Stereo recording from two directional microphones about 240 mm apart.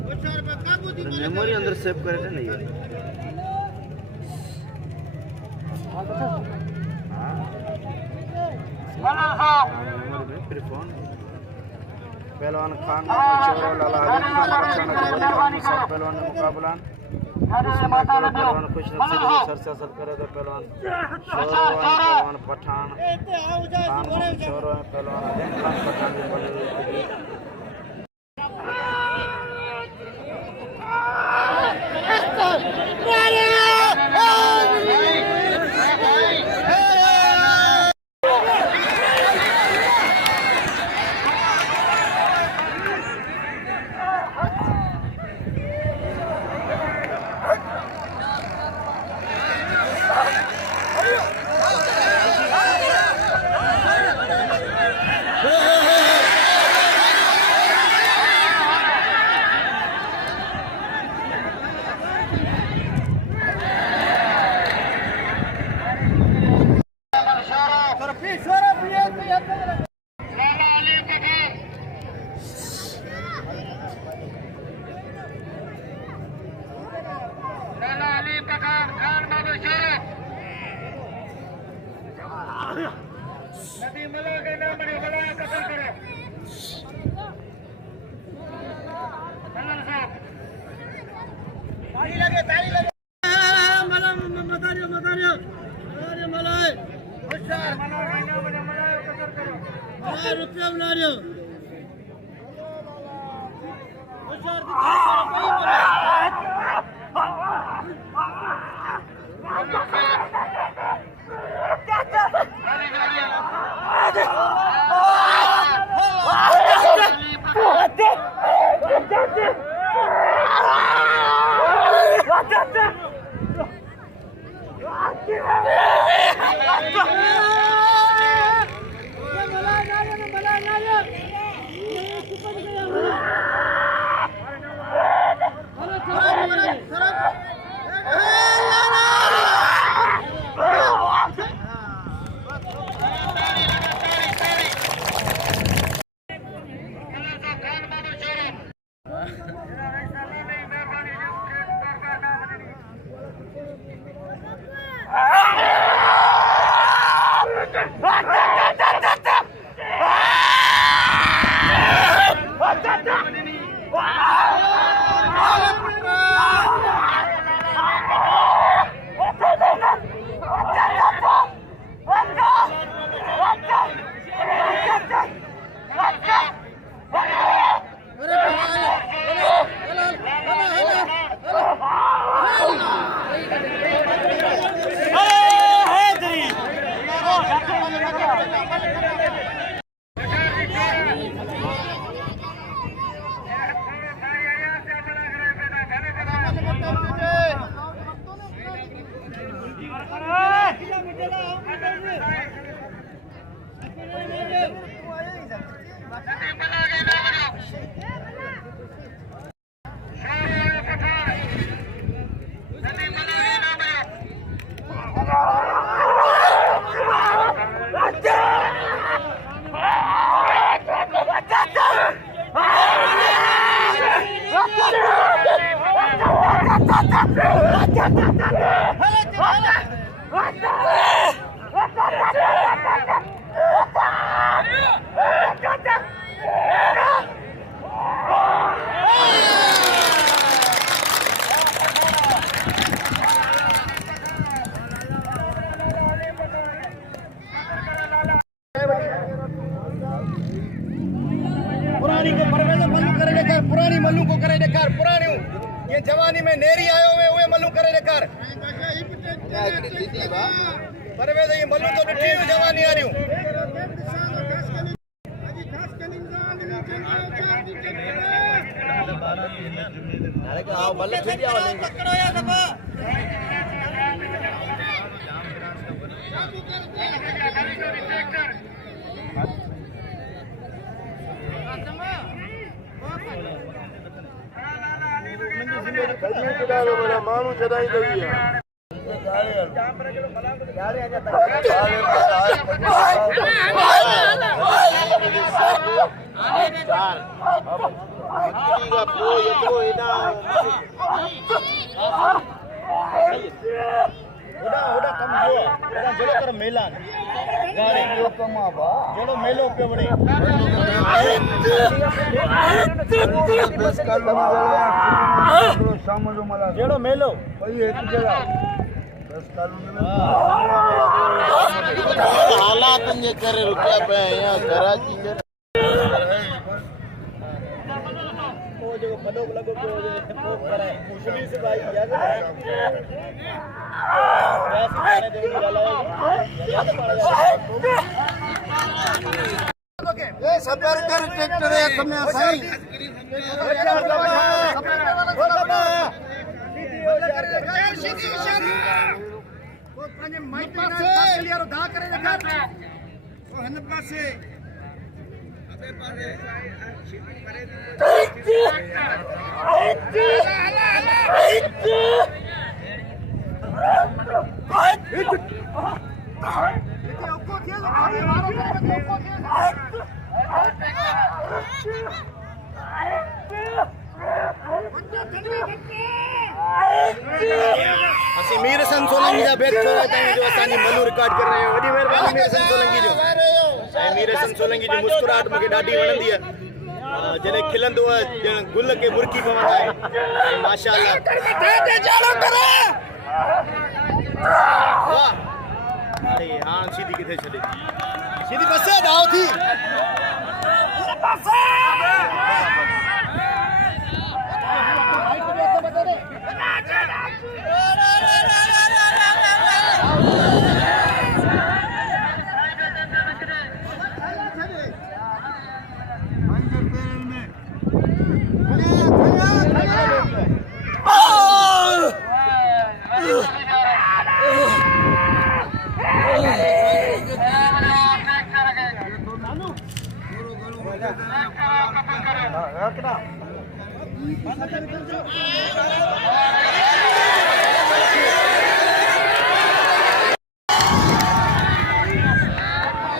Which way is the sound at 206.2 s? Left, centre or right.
Left.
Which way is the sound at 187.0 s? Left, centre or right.
Centre.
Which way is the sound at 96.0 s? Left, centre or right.
Left.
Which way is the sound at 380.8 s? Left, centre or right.
Left.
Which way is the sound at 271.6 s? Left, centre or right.
Right.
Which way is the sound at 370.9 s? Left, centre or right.
Left.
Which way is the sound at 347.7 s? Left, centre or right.
Right.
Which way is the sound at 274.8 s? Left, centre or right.
Left.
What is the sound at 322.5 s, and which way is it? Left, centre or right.
Speech, left.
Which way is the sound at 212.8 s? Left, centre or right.
Left.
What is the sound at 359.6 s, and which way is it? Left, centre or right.
Speech, centre.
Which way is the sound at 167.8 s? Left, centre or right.
Centre.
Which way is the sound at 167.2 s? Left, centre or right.
Left.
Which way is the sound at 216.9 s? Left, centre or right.
Centre.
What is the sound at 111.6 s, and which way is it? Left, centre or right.
Vehicle, centre.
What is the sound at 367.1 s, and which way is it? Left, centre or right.
Music, centre.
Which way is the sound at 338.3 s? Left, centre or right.
Right.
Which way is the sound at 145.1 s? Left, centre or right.
Left.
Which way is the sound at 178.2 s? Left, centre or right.
Centre.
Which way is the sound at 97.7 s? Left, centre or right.
Right.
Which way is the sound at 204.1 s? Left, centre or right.
Right.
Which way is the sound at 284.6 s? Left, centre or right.
Left.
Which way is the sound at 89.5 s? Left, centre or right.
Right.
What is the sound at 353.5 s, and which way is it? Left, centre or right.
Speech, right.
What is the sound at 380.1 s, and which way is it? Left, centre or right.
Speech, right.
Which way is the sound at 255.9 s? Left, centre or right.
Left.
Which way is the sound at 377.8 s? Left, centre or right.
Right.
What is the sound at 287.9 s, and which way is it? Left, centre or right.
Speech, left.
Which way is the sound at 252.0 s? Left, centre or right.
Left.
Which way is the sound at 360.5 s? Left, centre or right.
Right.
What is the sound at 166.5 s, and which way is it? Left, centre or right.
Screaming, centre.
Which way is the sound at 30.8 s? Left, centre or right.
Centre.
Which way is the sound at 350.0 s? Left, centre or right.
Centre.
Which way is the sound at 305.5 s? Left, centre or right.
Left.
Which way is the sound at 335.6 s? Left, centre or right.
Right.